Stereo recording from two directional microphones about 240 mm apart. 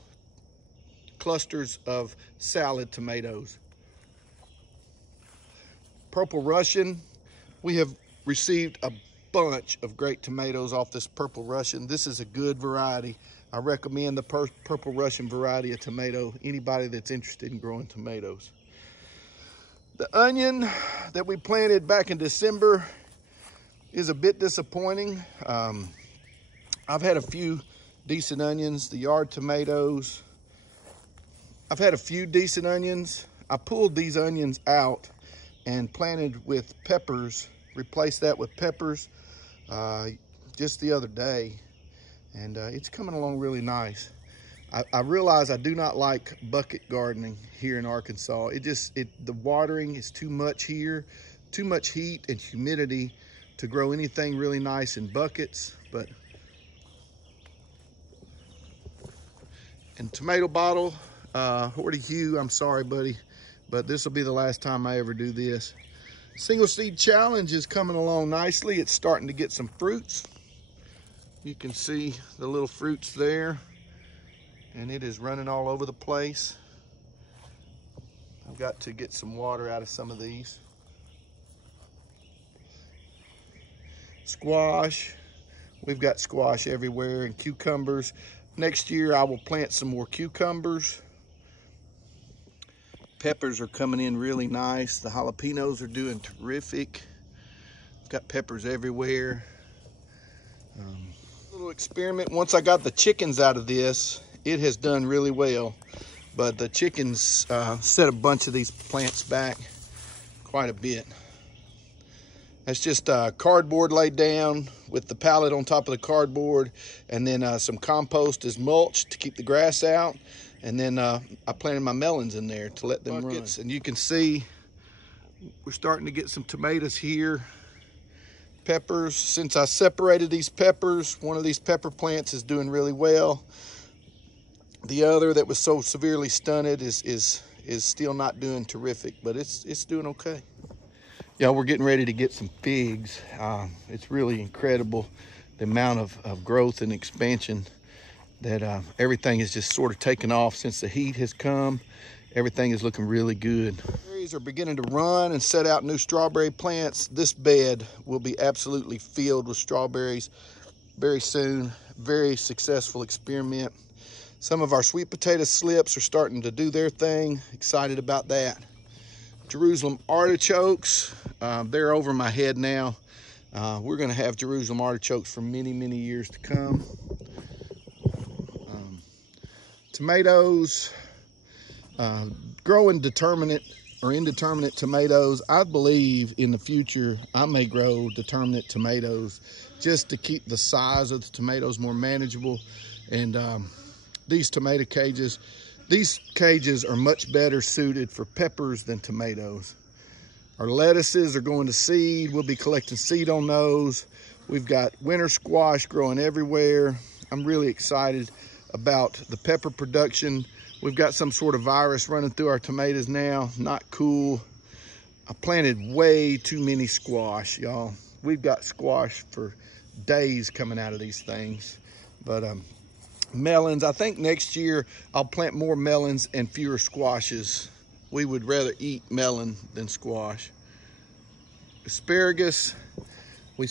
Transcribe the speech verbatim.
clusters of salad tomatoes. Purple Russian, we have received a bunch of great tomatoes off this Purple Russian. This is a good variety. I recommend the Pur Purple Russian variety of tomato, anybody that's interested in growing tomatoes. The onion that we planted back in December is a bit disappointing. Um, I've had a few decent onions, the yard tomatoes. I've had a few decent onions. I pulled these onions out and planted with peppers, replaced that with peppers uh, just the other day. And uh, it's coming along really nice. I, I realize I do not like bucket gardening here in Arkansas. It just, it the watering is too much here, too much heat and humidity to grow anything really nice in buckets. But and tomato bottle, uh, Horty Hugh, I'm sorry, buddy, but this will be the last time I ever do this. Single seed challenge is coming along nicely. It's starting to get some fruits. You can see the little fruits there, and it is running all over the place. I've got to get some water out of some of these. Squash, we've got squash everywhere, and cucumbers. Next year I will plant some more cucumbers. Peppers are coming in really nice. The jalapenos are doing terrific. I've got peppers everywhere. Um, little experiment. Once I got the chickens out of this, it has done really well. But the chickens uh, set a bunch of these plants back quite a bit. That's just uh, cardboard laid down with the pallet on top of the cardboard, and then uh, some compost as mulch to keep the grass out. And then uh, I planted my melons in there to let them Buckets. run. And you can see we're starting to get some tomatoes here. Peppers, since I separated these peppers, one of these pepper plants is doing really well. The other that was so severely stunted is is is still not doing terrific, but it's it's doing okay. Yeah, we're getting ready to get some figs. Um, it's really incredible the amount of, of growth and expansion that uh, everything has just sort of taken off since the heat has come. Everything is looking really good. Berries are beginning to run and set out new strawberry plants. This bed will be absolutely filled with strawberries very soon. Very successful experiment. Some of our sweet potato slips are starting to do their thing. Excited about that. Jerusalem artichokes, uh, they're over my head now. Uh, we're gonna have Jerusalem artichokes for many, many years to come. Um, tomatoes, uh, growing determinate or indeterminate tomatoes. I believe in the future I may grow determinate tomatoes just to keep the size of the tomatoes more manageable. And um, these tomato cages, These cages are much better suited for peppers than tomatoes. Our lettuces are going to seed. We'll be collecting seed on those. We've got winter squash growing everywhere. I'm really excited about the pepper production. We've got some sort of virus running through our tomatoes now. Not cool. I planted way too many squash, y'all. We've got squash for days coming out of these things. But um, melons, I think next year I'll plant more melons and fewer squashes. We would rather eat melon than squash. Asparagus,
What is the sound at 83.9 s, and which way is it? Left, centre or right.
Speech, centre.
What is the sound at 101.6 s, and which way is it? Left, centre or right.
Speech, centre.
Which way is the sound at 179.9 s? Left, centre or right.
Centre.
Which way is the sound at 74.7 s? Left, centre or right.
Centre.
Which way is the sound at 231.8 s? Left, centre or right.
Centre.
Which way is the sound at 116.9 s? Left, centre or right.
Centre.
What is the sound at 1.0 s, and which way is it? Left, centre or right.
A man's voice, centre.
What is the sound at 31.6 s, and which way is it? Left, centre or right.
Speech, centre.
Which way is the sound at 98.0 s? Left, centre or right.
Centre.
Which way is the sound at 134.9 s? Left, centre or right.
Centre.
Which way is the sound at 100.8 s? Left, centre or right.
Centre.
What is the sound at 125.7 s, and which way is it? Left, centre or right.
Speech, centre.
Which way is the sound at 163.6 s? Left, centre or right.
Centre.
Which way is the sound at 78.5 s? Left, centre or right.
Centre.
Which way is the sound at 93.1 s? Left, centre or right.
Centre.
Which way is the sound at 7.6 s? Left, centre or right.
Centre.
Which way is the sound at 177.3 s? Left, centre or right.
Centre.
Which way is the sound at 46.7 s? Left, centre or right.
Centre.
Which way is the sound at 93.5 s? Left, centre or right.
Centre.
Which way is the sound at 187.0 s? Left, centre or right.
Right.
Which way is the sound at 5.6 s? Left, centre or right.
Centre.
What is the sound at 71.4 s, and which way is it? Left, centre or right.
Speech, centre.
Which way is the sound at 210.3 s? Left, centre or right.
Centre.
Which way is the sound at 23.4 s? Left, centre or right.
Centre.